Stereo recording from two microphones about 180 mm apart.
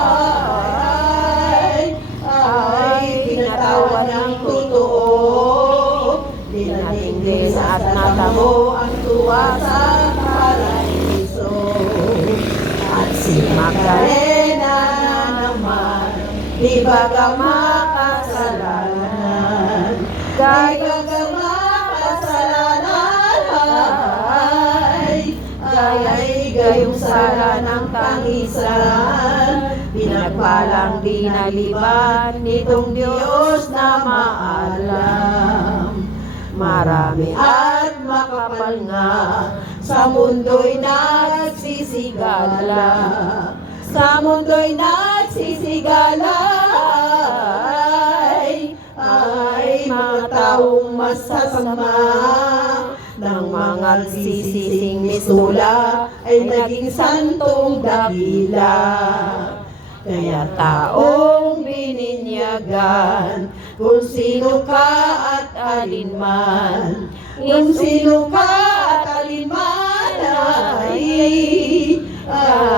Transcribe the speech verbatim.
ay, ay, tinatawag ng totoo. Dinatinggis at natamo ang tuwa sa paraiso. At si Macarena naman, di baga makasalanan. Kay baga makasalanan, ay, ay, gayong sala ng tangisan. Pinagpalang dinaliban nitong Diyos na maalam. Marami at makapal nga sa mundo'y nagsisigala. Sa mundo'y nagsisigala, ay, ay mga taong masasama. Ng mga sisising misula ay naging santong dakila. Kaya taong bininyagan, kung sino ka at alinman, kung sino ka at alinman, ay, ay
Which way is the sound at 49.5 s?
15° left (ahead or behind).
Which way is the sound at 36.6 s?
15° left (ahead or behind).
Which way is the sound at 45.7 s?
15° left (ahead or behind).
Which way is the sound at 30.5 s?
10° left (ahead or behind).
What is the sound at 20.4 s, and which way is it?
Child singing, 10° left (ahead or behind).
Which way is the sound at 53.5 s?
15° left (ahead or behind).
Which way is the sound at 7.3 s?
15° left (ahead or behind).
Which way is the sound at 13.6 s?
10° left (ahead or behind).